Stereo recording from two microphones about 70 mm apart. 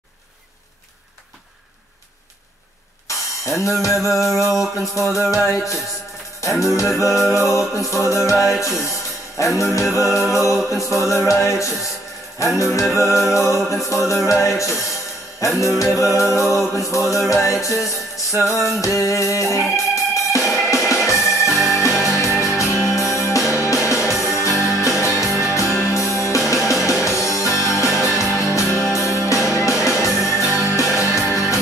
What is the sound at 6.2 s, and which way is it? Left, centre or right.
Music, left.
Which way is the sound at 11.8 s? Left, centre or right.
Left.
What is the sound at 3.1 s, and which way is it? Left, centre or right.
Music, left.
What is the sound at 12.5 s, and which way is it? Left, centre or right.
Music, left.